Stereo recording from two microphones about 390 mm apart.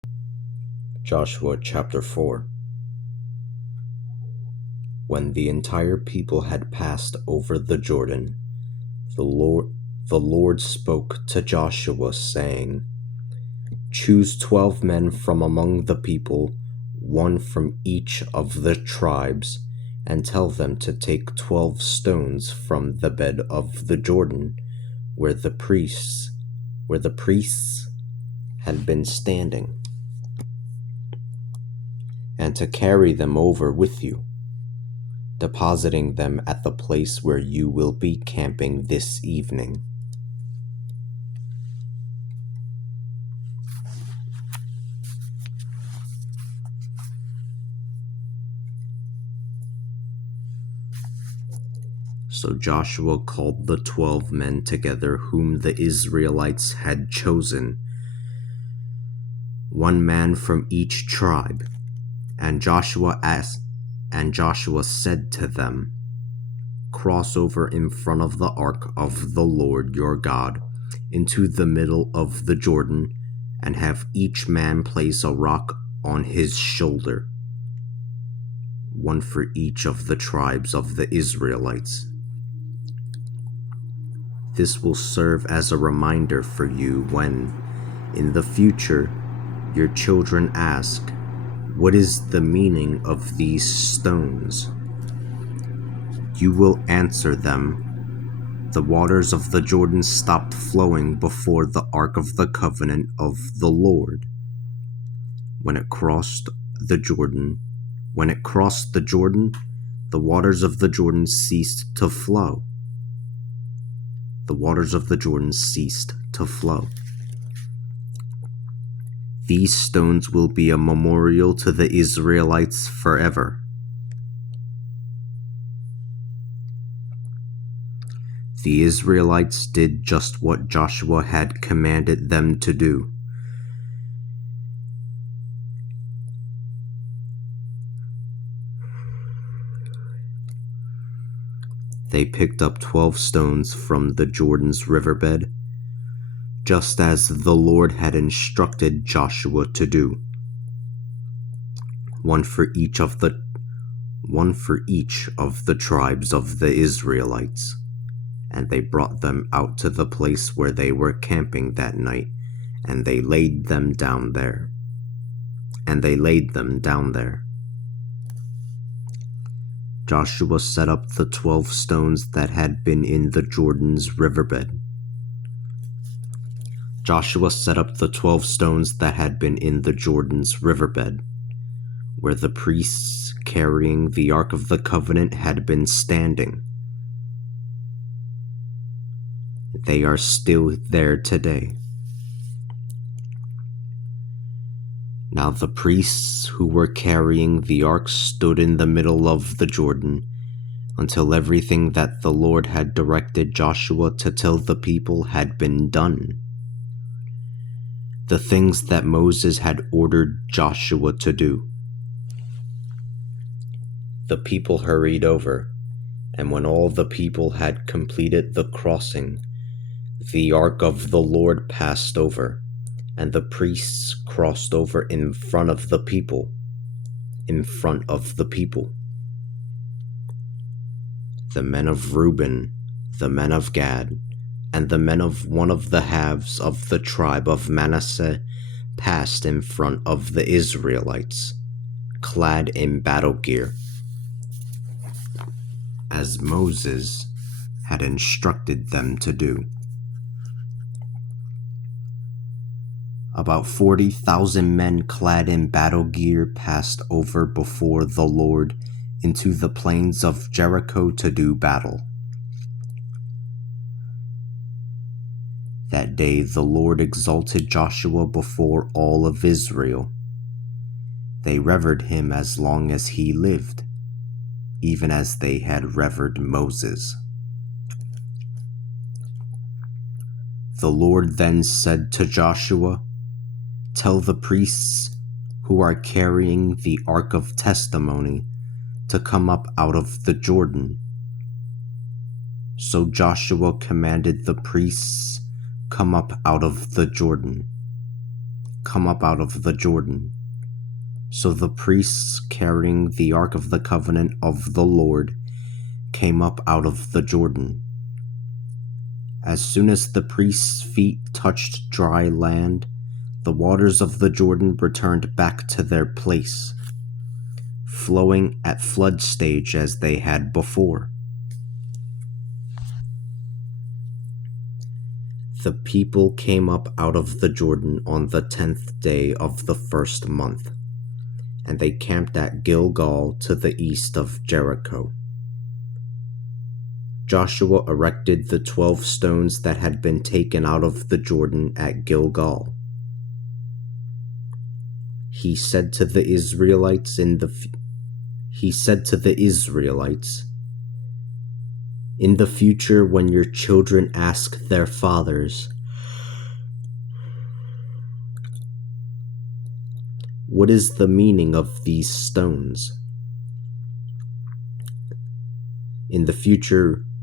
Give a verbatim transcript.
Joshua chapter four. When the entire people had passed over the Jordan, the Lord, the Lord spoke to Joshua, saying, "Choose twelve men from among the people, one from each of the tribes, and tell them to take twelve stones from the bed of the Jordan, where the priests, where the priests had been standing, and to carry them over with you, depositing them at the place where you will be camping this evening. So Joshua called the twelve men together whom the Israelites had chosen, one man from each tribe. And Joshua asked, and Joshua said to them, "Cross over in front of the ark of the Lord your God into the middle of the Jordan, and have each man place a rock on his shoulder, one for each of the tribes of the Israelites. This will serve as a reminder for you when, in the future, your children ask, 'What is the meaning of these stones?' You will answer them, 'The waters of the Jordan stopped flowing before the ark of the covenant of the Lord, when it crossed the Jordan. When it crossed the Jordan, the waters of the Jordan ceased to flow. The waters of the Jordan ceased to flow. These stones will be a memorial to the Israelites forever. The Israelites did just what Joshua had commanded them to do. They picked up twelve stones from the Jordan's riverbed, just as the Lord had instructed Joshua to do. One for each of the one for each of the tribes of the Israelites, and they brought them out to the place where they were camping that night, and they laid them down there. And they laid them down there. Joshua set up the twelve stones that had been in the Jordan's riverbed. Joshua set up the twelve stones that had been in the Jordan's riverbed, where the priests carrying the Ark of the Covenant had been standing. They are still there today. Now the priests who were carrying the ark stood in the middle of the Jordan, until everything that the Lord had directed Joshua to tell the people had been done. The things that Moses had ordered Joshua to do. The people hurried over, and when all the people had completed the crossing, the ark of the Lord passed over, and the priests crossed over in front of the people, in front of the people. The men of Reuben, the men of Gad, and the men of one of the halves of the tribe of Manasseh passed in front of the Israelites, clad in battle gear, as Moses had instructed them to do. About forty thousand men clad in battle gear passed over before the Lord into the plains of Jericho to do battle. That day the Lord exalted Joshua before all of Israel. They revered him as long as he lived, even as they had revered Moses. The Lord then said to Joshua, "Tell the priests who are carrying the Ark of Testimony to come up out of the Jordan." So Joshua commanded the priests, "Come up out of the Jordan. Come up out of the Jordan." So the priests carrying the Ark of the Covenant of the Lord came up out of the Jordan. As soon as the priests' feet touched dry land, the waters of the Jordan returned back to their place, flowing at flood stage as they had before. The people came up out of the Jordan on the tenth day of the first month, and they camped at Gilgal to the east of Jericho. Joshua erected the twelve stones that had been taken out of the Jordan at Gilgal. He said to the Israelites in the f- he said to the Israelites, "In the future, when your children ask their fathers, 'What is the meaning of these stones?' In the future,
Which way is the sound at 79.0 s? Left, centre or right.
Right.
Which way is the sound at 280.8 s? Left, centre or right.
Right.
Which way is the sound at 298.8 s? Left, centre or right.
Right.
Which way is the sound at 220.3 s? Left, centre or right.
Right.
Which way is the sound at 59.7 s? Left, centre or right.
Right.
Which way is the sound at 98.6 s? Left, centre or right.
Right.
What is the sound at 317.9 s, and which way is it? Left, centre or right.
Speech, right.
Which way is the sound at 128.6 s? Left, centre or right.
Right.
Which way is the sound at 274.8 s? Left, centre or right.
Right.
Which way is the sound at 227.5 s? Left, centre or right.
Right.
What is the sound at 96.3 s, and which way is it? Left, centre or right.
Speech, right.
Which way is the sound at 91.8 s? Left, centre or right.
Right.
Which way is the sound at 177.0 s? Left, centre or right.
Right.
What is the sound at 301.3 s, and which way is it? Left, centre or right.
Speech, right.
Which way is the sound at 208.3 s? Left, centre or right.
Right.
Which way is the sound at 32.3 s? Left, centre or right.
Right.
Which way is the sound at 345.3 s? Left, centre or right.
Right.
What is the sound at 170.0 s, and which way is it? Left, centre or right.
Speech, right.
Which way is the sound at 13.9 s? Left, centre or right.
Right.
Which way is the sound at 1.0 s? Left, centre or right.
Right.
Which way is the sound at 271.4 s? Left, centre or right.
Right.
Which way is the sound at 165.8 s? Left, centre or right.
Right.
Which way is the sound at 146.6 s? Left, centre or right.
Right.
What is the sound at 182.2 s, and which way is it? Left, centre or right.
Speech, right.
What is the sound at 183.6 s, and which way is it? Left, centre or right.
Speech, right.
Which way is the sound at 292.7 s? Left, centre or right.
Right.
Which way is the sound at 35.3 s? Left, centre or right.
Right.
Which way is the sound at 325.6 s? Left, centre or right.
Right.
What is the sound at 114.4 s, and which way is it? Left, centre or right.
Speech, right.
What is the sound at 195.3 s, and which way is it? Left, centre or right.
Speech, right.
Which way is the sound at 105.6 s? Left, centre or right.
Right.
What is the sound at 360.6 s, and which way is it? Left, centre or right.
Speech, right.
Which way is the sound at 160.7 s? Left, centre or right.
Right.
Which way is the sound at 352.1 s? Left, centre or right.
Right.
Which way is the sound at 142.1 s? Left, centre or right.
Right.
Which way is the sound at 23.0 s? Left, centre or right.
Right.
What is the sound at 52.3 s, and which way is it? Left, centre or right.
Speech, right.